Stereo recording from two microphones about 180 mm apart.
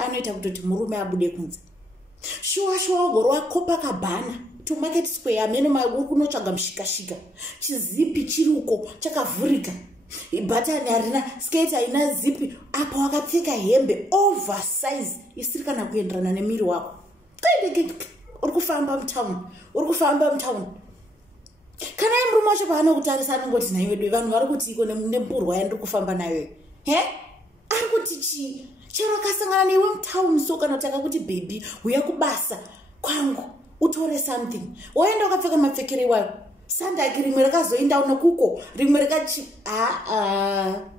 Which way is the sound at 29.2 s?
10° right (ahead or behind).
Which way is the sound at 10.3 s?
10° right (ahead or behind).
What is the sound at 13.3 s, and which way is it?
Speech, centre (ahead or behind).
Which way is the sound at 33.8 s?
5° right (ahead or behind).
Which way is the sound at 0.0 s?
10° right (ahead or behind).